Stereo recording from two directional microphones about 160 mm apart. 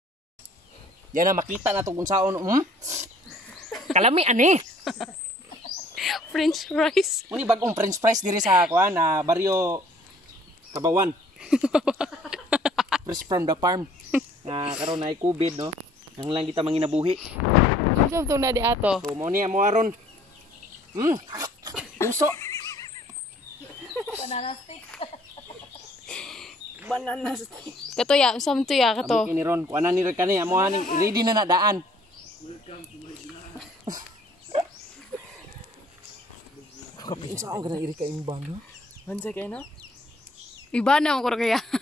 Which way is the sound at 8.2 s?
25° right (ahead or behind).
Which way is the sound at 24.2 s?
40° left (ahead or behind).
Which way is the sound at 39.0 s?
10° left (ahead or behind).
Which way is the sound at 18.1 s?
20° right (ahead or behind).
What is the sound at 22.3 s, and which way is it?
Neigh, 20° left (ahead or behind).